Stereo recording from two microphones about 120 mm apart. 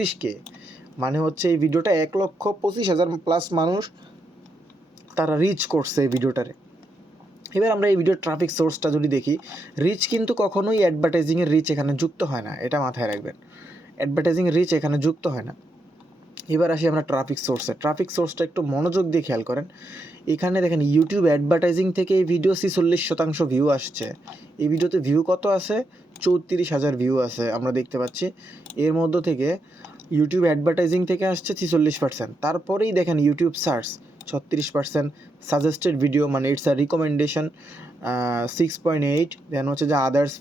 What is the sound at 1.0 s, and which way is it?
Speech, 25° right (ahead or behind).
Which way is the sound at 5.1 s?
20° right (ahead or behind).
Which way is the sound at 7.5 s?
15° right (ahead or behind).